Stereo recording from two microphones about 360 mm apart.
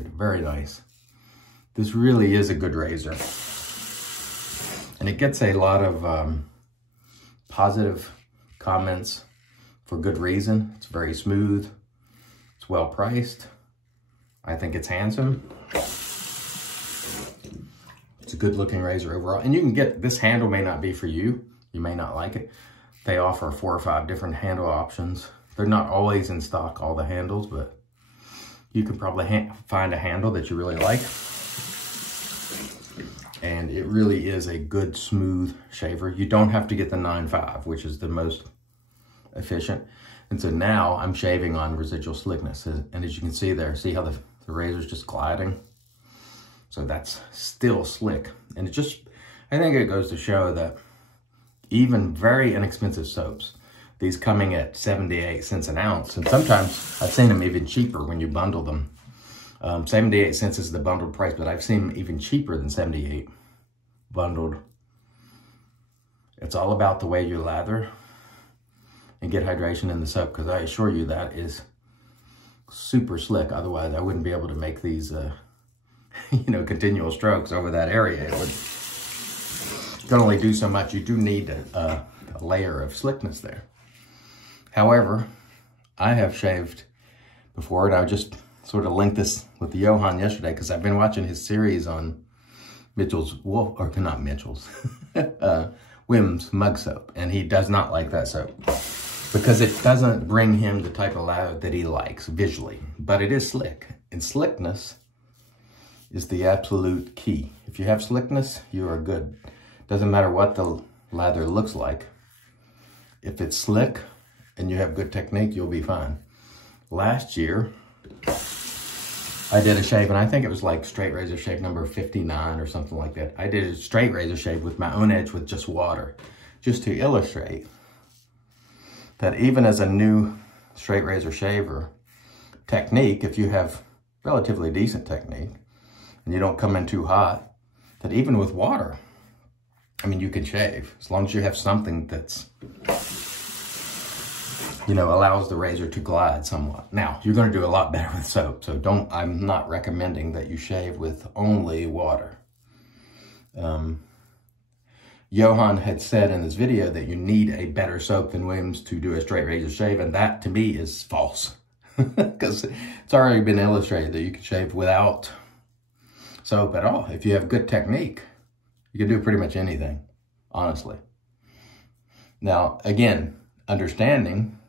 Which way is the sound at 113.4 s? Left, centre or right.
Right.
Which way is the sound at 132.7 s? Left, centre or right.
Right.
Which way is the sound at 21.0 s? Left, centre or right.
Right.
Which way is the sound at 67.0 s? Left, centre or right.
Right.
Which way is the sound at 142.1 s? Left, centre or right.
Right.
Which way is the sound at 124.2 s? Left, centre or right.
Right.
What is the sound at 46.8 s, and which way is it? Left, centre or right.
Speech, centre.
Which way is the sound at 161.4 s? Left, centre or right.
Centre.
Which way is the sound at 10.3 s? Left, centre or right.
Right.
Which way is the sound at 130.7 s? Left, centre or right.
Right.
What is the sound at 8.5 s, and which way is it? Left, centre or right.
Speech, right.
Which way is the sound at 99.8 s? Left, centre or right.
Right.